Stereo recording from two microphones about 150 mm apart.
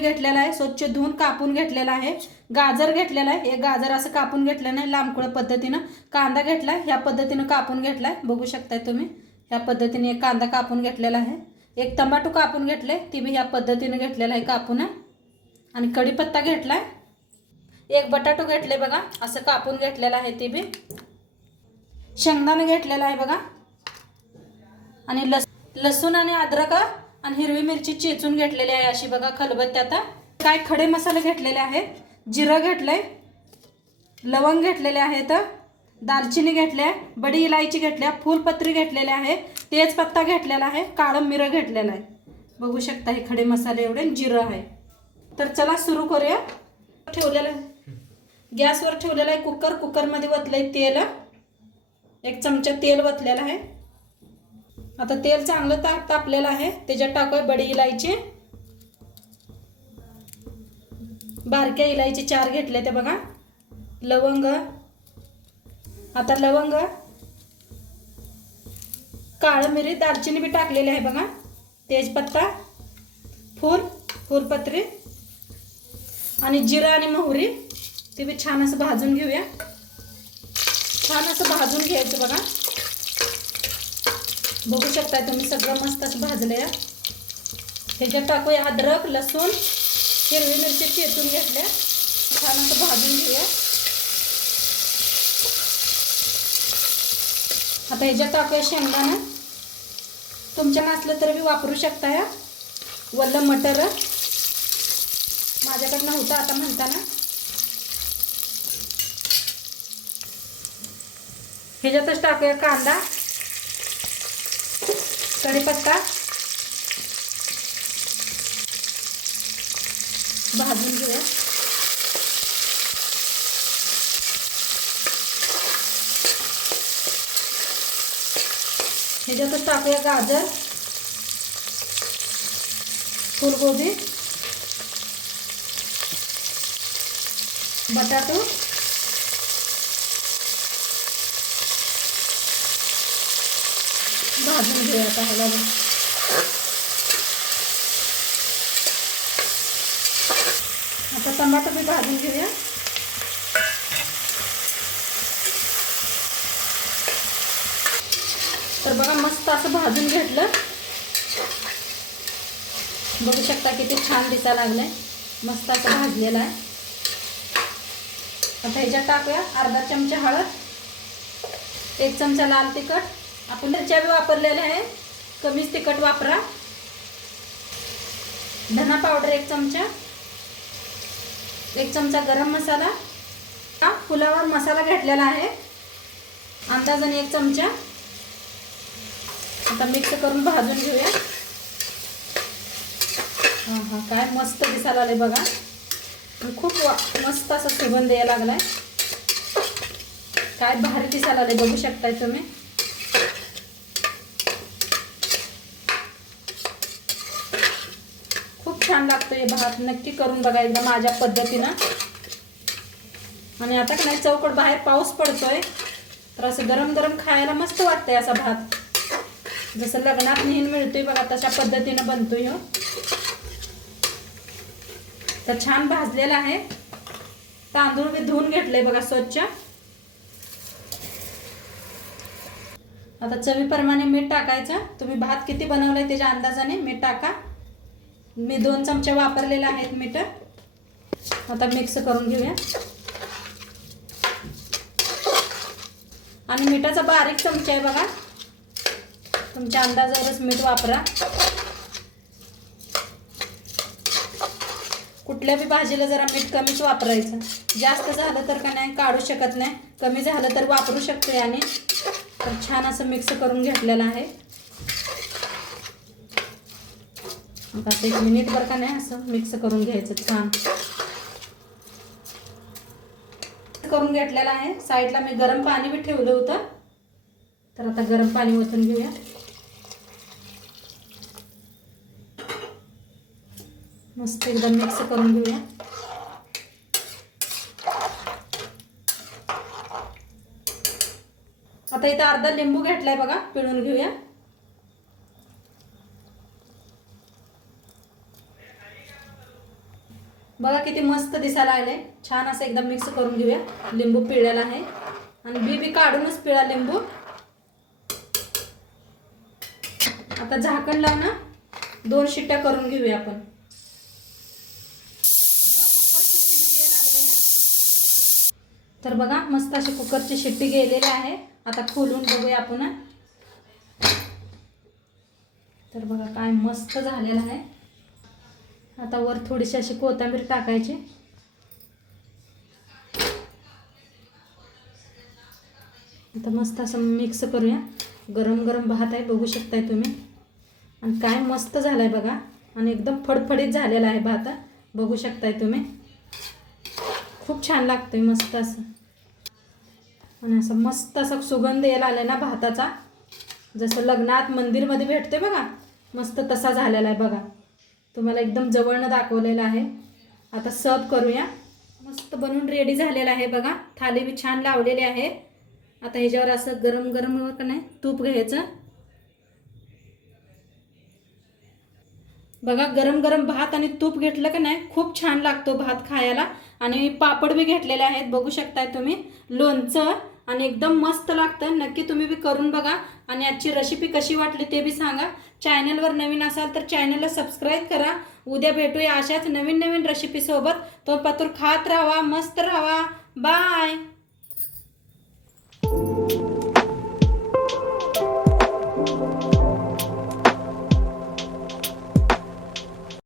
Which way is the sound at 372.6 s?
50° left (ahead or behind).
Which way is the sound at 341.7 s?
45° left (ahead or behind).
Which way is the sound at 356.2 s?
45° left (ahead or behind).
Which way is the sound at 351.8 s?
45° left (ahead or behind).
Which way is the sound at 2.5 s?
20° left (ahead or behind).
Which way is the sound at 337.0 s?
50° left (ahead or behind).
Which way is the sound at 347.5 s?
45° left (ahead or behind).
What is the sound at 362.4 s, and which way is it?
A woman's voice, 65° left (ahead or behind).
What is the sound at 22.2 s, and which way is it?
A woman's voice, 25° left (ahead or behind).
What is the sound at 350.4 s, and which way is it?
A woman's voice, 45° left (ahead or behind).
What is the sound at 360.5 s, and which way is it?
Speech, 50° left (ahead or behind).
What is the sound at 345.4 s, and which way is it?
Speech, 50° left (ahead or behind).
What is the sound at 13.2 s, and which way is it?
A woman's voice, 25° left (ahead or behind).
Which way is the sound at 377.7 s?
25° left (ahead or behind).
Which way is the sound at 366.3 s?
65° left (ahead or behind).